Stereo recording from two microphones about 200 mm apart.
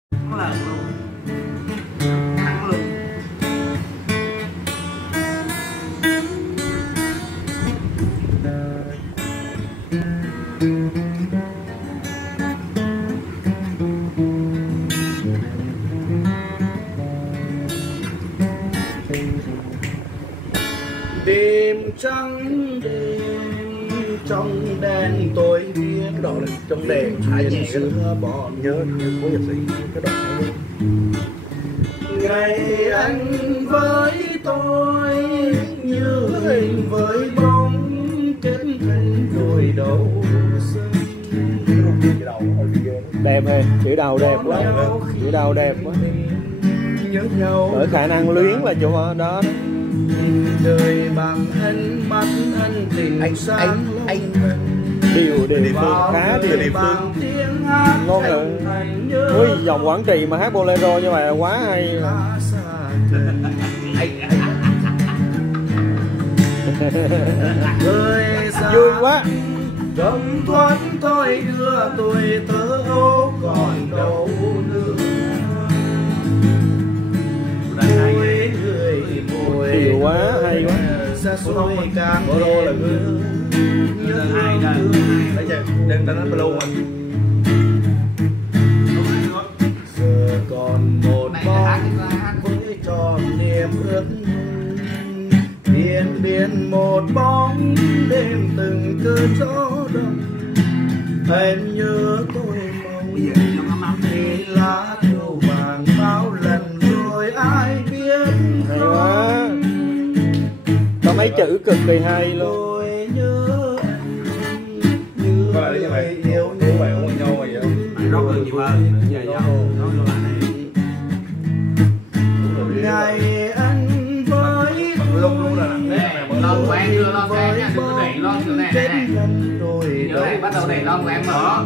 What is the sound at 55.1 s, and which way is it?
Speech, 15° right (ahead or behind).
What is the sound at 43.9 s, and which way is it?
Speech, 20° right (ahead or behind).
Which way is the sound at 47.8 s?
20° right (ahead or behind).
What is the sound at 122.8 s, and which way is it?
Music, 20° right (ahead or behind).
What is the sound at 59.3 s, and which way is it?
Speech, 20° right (ahead or behind).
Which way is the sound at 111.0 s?
20° right (ahead or behind).